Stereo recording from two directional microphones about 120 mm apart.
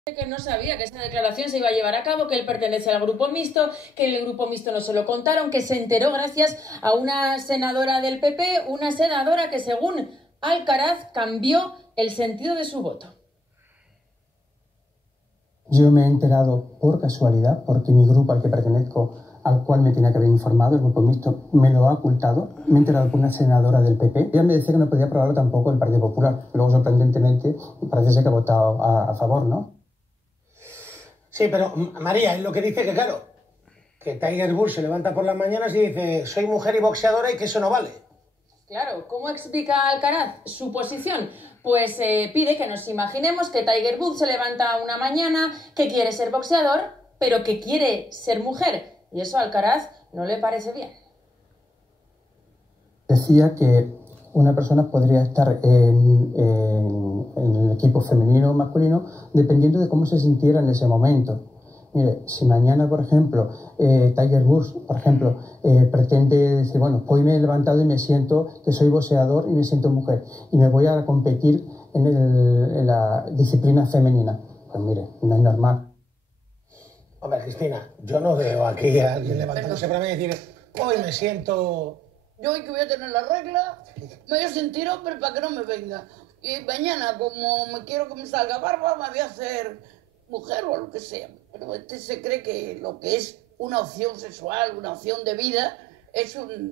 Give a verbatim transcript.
Que no sabía que esa declaración se iba a llevar a cabo, que él pertenece al grupo mixto, que en el grupo mixto no se lo contaron, que se enteró gracias a una senadora del P P, una senadora que según Alcaraz cambió el sentido de su voto. Yo me he enterado por casualidad, porque mi grupo al que pertenezco, al cual me tenía que haber informado, el grupo mixto, me lo ha ocultado. Me he enterado por una senadora del P P. Ella me decía que no podía aprobarlo tampoco el Partido Popular. Luego, sorprendentemente, parece ser que ha votado a, a favor, ¿no? Sí, pero María, es lo que dice que, claro, que Tiger Woods se levanta por las mañanas y dice soy mujer y boxeadora y que eso no vale. Claro, ¿cómo explica Alcaraz su posición? Pues eh, pide que nos imaginemos que Tiger Woods se levanta una mañana, que quiere ser boxeador, pero que quiere ser mujer. Y eso a Alcaraz no le parece bien. Decía que una persona podría estar en, en, en el equipo femenino o masculino dependiendo de cómo se sintiera en ese momento. Mire, si mañana, por ejemplo, eh, Tiger Woods, por ejemplo, eh, pretende decir, bueno, hoy me he levantado y me siento que soy boxeador y me siento mujer y me voy a competir en, el, en la disciplina femenina, pues mire, no es normal. Hombre, Cristina, yo no veo aquí a alguien levantándose para mí y decir, hoy me siento... Yo hoy que voy a tener la regla, me voy a sentir hombre para que no me venga. Y mañana, como me quiero que me salga barba, me voy a hacer mujer o lo que sea. Pero este se cree que lo que es una opción sexual, una opción de vida, es un...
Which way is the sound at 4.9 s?
30° right (ahead or behind).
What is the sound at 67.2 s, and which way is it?
Speech, 25° right (ahead or behind).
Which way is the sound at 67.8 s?
10° left (ahead or behind).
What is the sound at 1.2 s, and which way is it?
A woman's voice, 5° right (ahead or behind).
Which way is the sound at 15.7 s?
25° right (ahead or behind).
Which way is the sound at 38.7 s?
25° right (ahead or behind).